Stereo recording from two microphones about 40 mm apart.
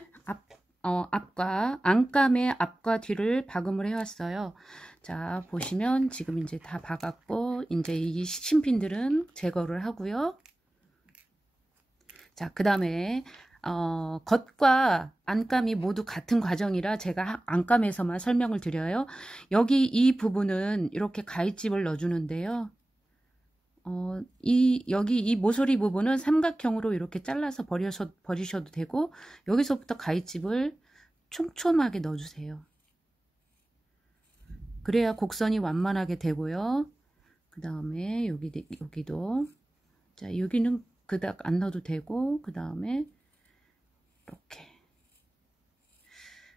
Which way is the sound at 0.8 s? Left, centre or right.
Left.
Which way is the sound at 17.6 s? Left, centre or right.
Left.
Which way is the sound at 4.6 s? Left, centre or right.
Left.